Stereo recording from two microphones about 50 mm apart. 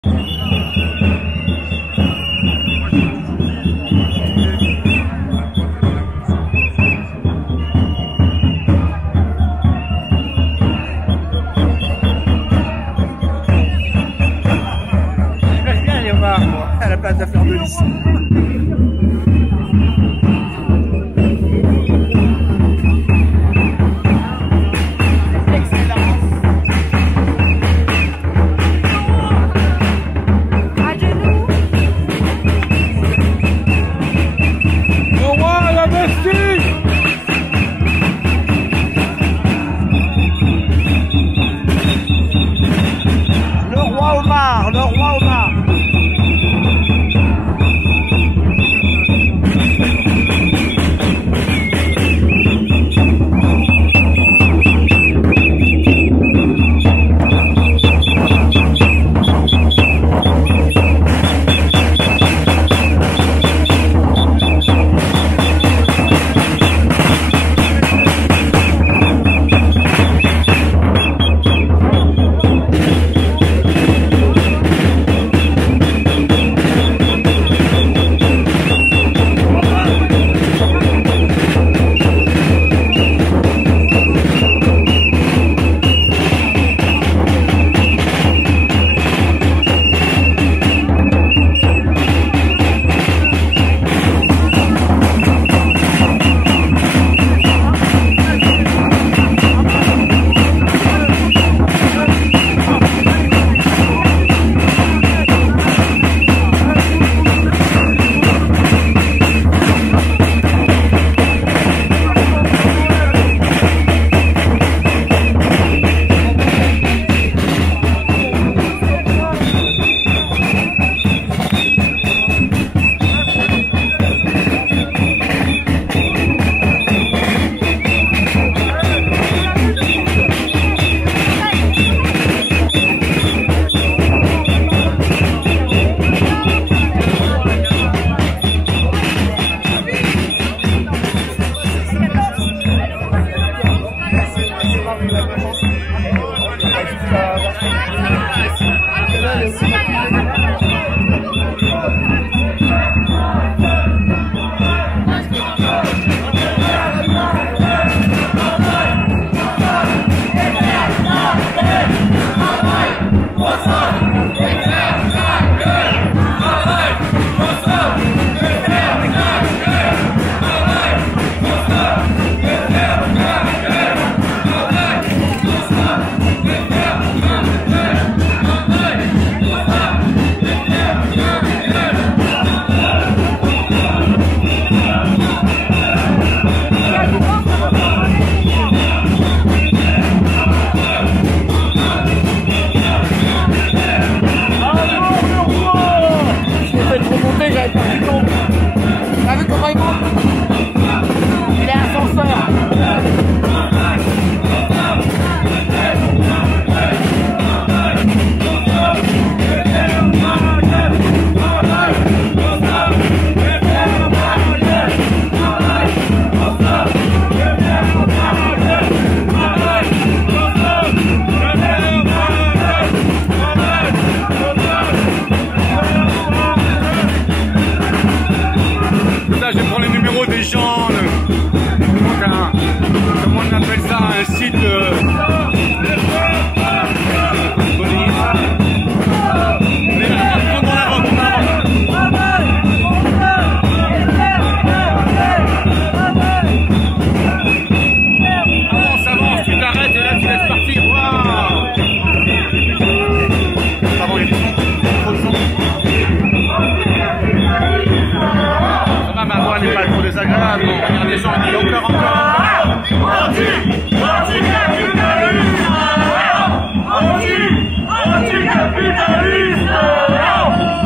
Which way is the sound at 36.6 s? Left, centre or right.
Right.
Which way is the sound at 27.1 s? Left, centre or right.
Right.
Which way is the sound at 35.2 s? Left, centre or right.
Centre.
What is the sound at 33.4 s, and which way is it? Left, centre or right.
Drum, centre.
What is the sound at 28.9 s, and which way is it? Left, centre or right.
Music, right.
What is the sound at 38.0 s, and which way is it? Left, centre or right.
Music, right.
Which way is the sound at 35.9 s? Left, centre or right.
Centre.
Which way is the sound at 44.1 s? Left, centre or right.
Centre.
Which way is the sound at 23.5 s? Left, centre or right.
Right.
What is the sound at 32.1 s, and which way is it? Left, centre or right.
Music, right.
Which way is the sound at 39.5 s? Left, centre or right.
Centre.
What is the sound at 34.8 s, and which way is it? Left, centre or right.
Horse, centre.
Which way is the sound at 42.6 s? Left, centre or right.
Right.